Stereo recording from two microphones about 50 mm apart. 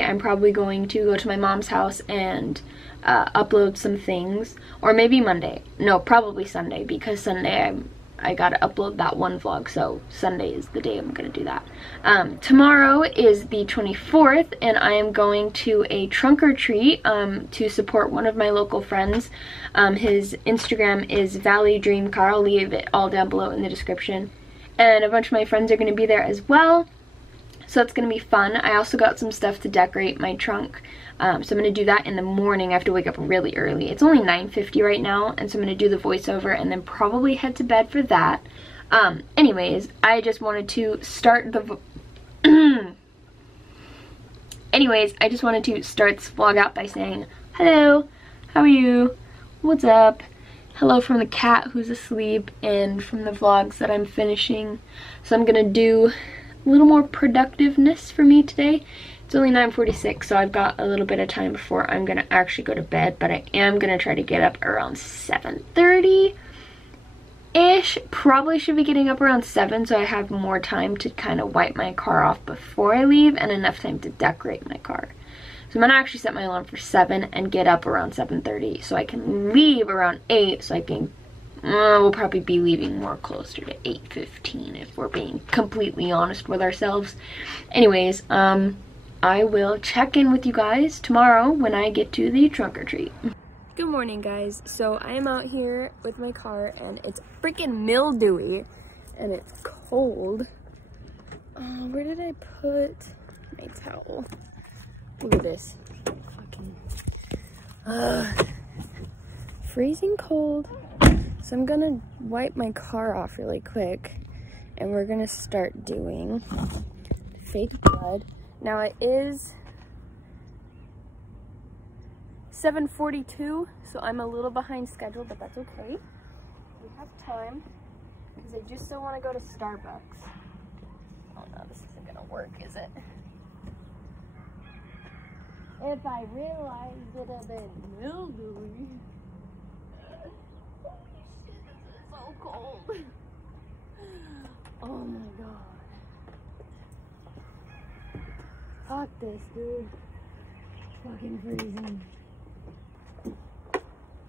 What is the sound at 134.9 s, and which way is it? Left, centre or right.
A woman's voice, right.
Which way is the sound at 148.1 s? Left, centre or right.
Right.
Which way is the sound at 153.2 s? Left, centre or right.
Right.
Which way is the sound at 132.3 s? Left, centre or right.
Right.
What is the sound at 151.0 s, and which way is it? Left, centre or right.
Speech, right.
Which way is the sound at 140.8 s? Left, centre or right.
Right.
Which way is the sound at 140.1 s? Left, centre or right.
Right.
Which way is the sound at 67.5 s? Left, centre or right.
Centre.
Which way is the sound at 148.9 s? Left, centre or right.
Right.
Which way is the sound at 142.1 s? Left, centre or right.
Right.